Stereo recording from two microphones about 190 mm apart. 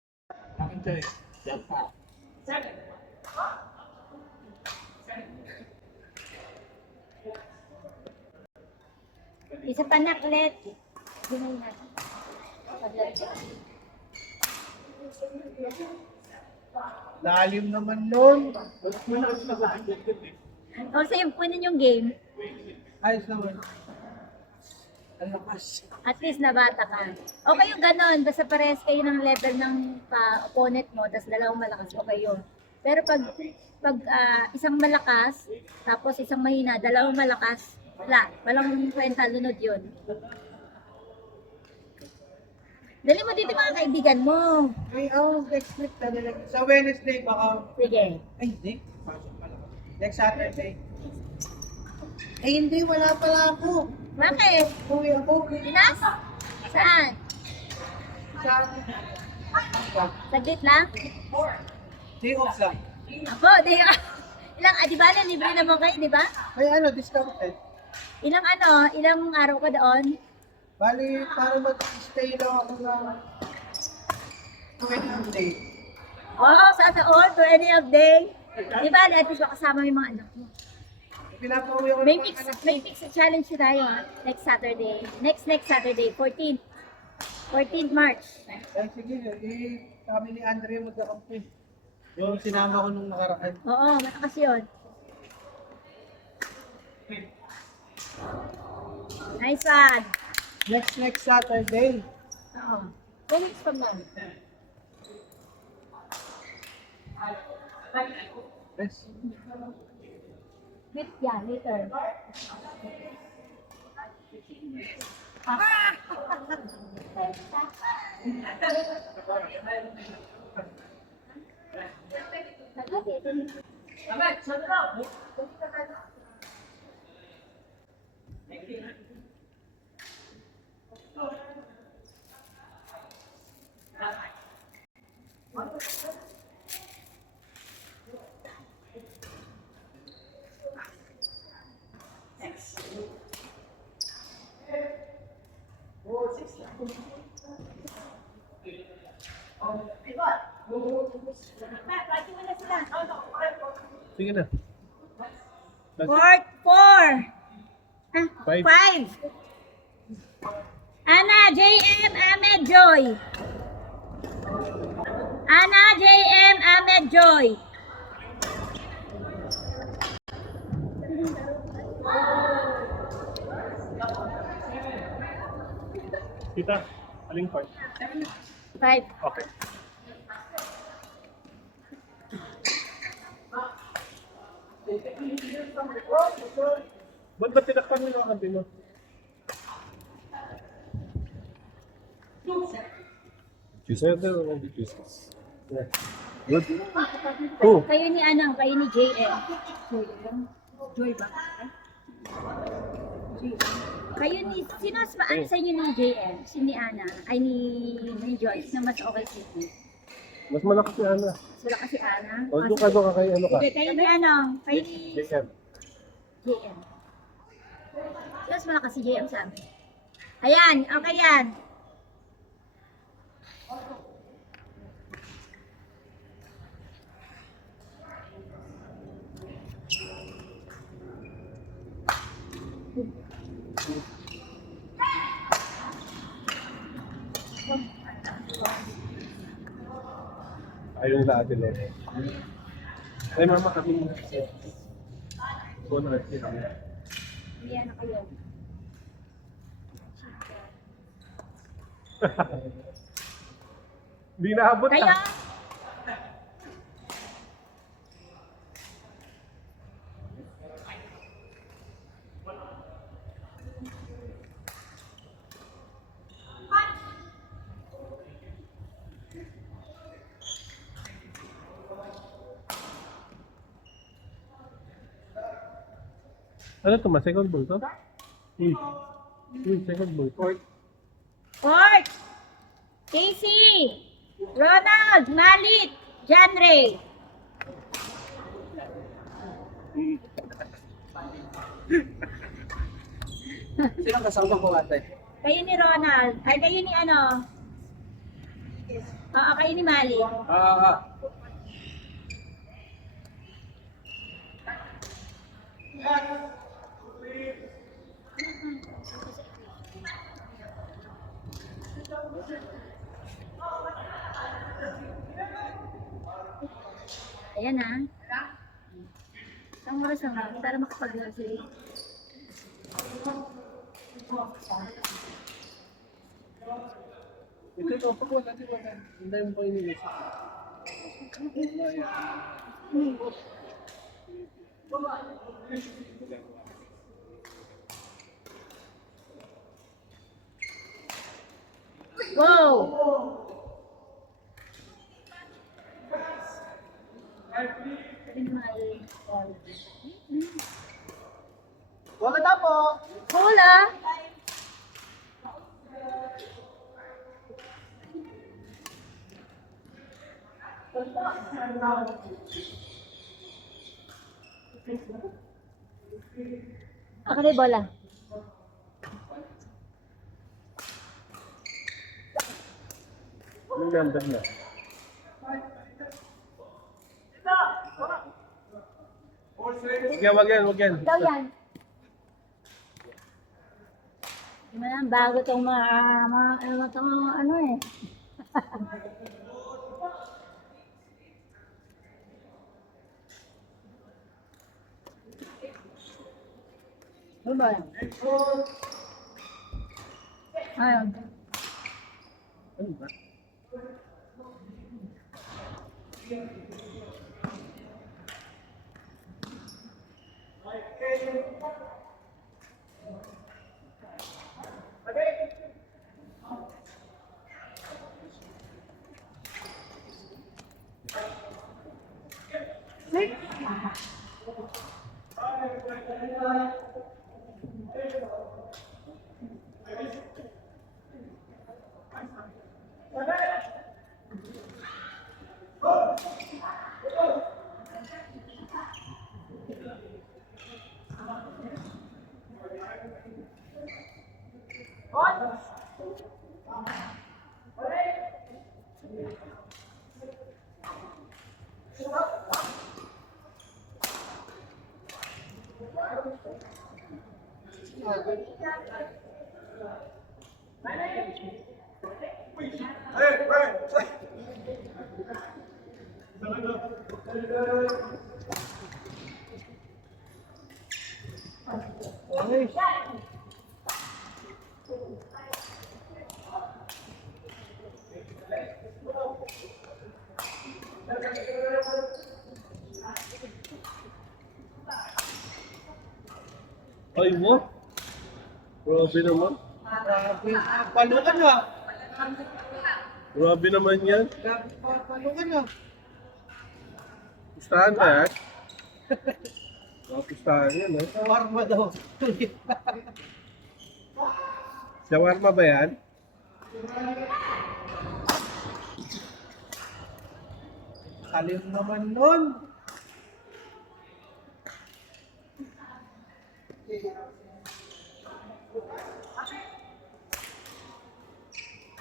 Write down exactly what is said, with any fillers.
Commentary. Step five. Seven. Isa pa na ulit. Ginay natin. Lalim naman nun. O, sa'yo po na yung game. Ayos naman. At least nabata ka. Okay yung ganon, basta parehas kayo ng level ng uh, opponent mo, tapos dalawang malakas, okay yun. Pero pag, pag uh, isang malakas, tapos isang mahina, dalawang malakas, wala, walang kwenta, lunod yun. Dali mo dito mga kaibigan mo. Ay, oh, next week talaga. Sa Wednesday baka... Sige. Ay, hindi. Pasok pala. Next Saturday. Ay, hindi. Wala pala ako. Bakit? Uwi ako. Pinas? Saan? Saan? Saglit lang? Day off lang. Ako, day off. Ilang, ah, di ba na libre naman kayo, di ba? Ay, ano, discounted. Ilang ano, ilang araw ka doon? Bali, para mag-stay lang ako na twenty-off day. Oo, sana all, twenty-off day. Di ba, at least makasama yung mga anak mo. Pinapauwi ako may mix, may mix challenge tayo ha, next Saturday. Next, next Saturday, fourteenth. fourteenth March. Ay, sige, eh, kami ni Andre magkakampi. Yung sinama ko nung nakaraan. Oo, matakas yun. Nice one. Next, next Saturday. Oo. Two weeks from now. Yes. Wait, yeah, later. Ah! Sige na. Four, four. Five. Five. Ana, J M, Ahmed, Joy. Ana, J M, Ahmed, Joy. Kita, aling part? Five. Okay. Ba't ba tinakpan mo yung kampi mo? Juice ito o hindi juice? Good. Oh. Kayo ni Anang, kayo ni J M. Joy ba? Kayo ni, sino mas maan sa inyo ni J M? Si ni Ana, ay ni, ni Joyce na mas okay si J M? Mas malakas si Ana. Mas malakas si Ana? O, doon ka doon ka kayo ano ka? Kayo ni Anang, kayo ni... J M. J M. Mas malakas si J M sa amin. Ayan, okay yan. Ayun sa atin lang. Ay mama kami mo. Kung ano rin kami. Hindi ano kayo. Hindi naabot kayo. Ah. Ano ito ma? Second ball to? Uy. Uy, second ball. Court. Court! Casey! Ronald! Malit! John Ray! Sino kasama ko ate? Kayo ni Ronald. Ay, kayo ni ano? Oo, kayo ni Malit. Ah, ayan na. Ang oras naman para makapag-nursery. Ito ito, pag wala din wala. Hindi mo pa inilis. Wow! Wala na po! Wala! Ako na yung bola. Ang ganda na. Wag yan, wag yan, wag yan. Ikaw yan. Hindi mo lang bago itong mga, mga, ano itong ano eh. Ano ba yan? Ayun. Ano ba? Ay mo? Grabe naman. Grabe. Palukan nyo ah. Grabe naman yan. Grabe pa. Palukan nyo. Pustahan na yan. Pustahan yan eh. Shawarma daw. Shawarma ba yan? Salim naman nun.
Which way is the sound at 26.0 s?
70° left (ahead or behind).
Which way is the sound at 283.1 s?
70° left (ahead or behind).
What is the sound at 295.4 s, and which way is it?
A woman's voice, 65° left (ahead or behind).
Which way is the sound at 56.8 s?
70° left (ahead or behind).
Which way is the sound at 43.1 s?
70° left (ahead or behind).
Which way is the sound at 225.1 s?
65° right (ahead or behind).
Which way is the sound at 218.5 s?
70° left (ahead or behind).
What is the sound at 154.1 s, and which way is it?
A woman's voice, 75° left (ahead or behind).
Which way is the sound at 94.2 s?
70° left (ahead or behind).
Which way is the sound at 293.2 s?
70° left (ahead or behind).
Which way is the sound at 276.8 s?
60° left (ahead or behind).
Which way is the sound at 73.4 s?
25° right (ahead or behind).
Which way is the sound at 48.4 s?
45° right (ahead or behind).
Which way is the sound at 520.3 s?
55° right (ahead or behind).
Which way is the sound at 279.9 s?
75° left (ahead or behind).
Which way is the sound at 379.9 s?
70° left (ahead or behind).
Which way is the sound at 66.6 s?
45° right (ahead or behind).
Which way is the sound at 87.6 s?
75° left (ahead or behind).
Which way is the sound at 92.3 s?
40° right (ahead or behind).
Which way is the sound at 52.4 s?
45° right (ahead or behind).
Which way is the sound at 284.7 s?
70° left (ahead or behind).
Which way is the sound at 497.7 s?
70° left (ahead or behind).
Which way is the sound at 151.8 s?
35° left (ahead or behind).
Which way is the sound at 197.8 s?
65° left (ahead or behind).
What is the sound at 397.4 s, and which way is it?
Speech, 50° left (ahead or behind).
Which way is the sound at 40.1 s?
55° left (ahead or behind).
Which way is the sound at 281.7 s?
75° left (ahead or behind).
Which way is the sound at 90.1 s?
45° right (ahead or behind).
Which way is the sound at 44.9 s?
45° right (ahead or behind).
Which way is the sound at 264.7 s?
50° right (ahead or behind).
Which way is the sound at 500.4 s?
70° left (ahead or behind).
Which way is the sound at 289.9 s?
60° left (ahead or behind).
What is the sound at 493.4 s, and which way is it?
A man's voice, 75° left (ahead or behind).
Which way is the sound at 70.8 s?
45° right (ahead or behind).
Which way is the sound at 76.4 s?
70° left (ahead or behind).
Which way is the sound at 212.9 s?
25° left (ahead or behind).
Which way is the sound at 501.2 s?
40° right (ahead or behind).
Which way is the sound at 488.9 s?
70° left (ahead or behind).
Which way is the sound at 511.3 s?
45° right (ahead or behind).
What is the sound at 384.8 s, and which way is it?
Female singing, 10° left (ahead or behind).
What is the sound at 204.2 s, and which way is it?
A child's voice, 70° left (ahead or behind).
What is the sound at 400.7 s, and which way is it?
Speech, 65° left (ahead or behind).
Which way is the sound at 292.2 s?
70° left (ahead or behind).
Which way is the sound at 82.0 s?
70° left (ahead or behind).